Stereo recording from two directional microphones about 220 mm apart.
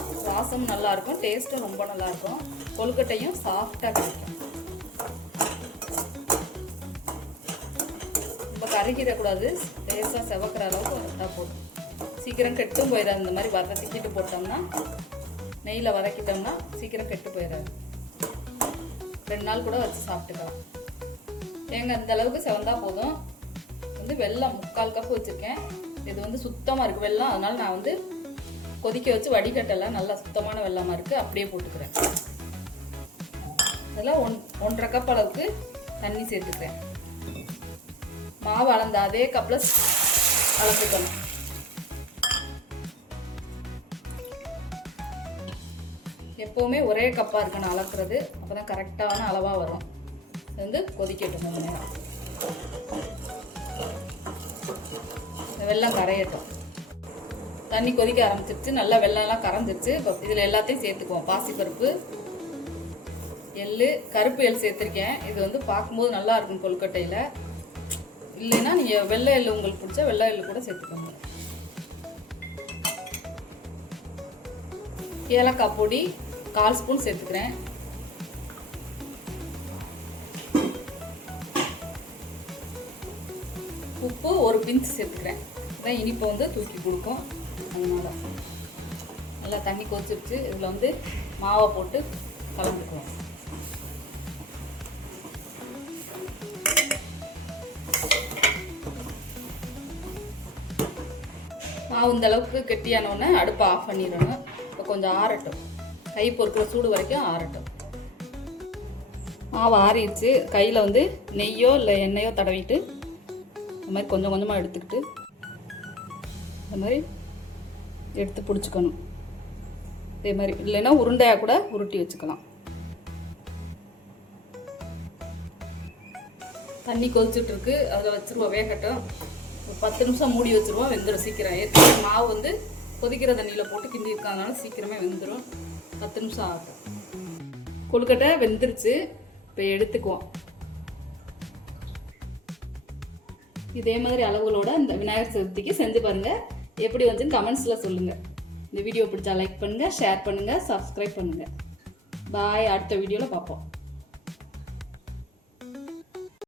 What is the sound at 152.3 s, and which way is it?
A woman's voice, 30° left (ahead or behind).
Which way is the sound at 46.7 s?
40° left (ahead or behind).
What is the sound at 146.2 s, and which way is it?
Music, centre (ahead or behind).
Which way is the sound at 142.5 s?
Centre (ahead or behind).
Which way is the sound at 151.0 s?
Centre (ahead or behind).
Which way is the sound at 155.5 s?
Centre (ahead or behind).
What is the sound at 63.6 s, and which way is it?
A woman's voice, 40° left (ahead or behind).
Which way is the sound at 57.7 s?
40° left (ahead or behind).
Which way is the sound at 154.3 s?
Centre (ahead or behind).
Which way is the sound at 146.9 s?
30° left (ahead or behind).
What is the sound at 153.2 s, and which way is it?
Speech, centre (ahead or behind).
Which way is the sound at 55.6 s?
40° left (ahead or behind).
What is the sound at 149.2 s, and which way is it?
A woman's voice, 30° left (ahead or behind).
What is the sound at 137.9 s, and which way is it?
A woman's voice, 35° left (ahead or behind).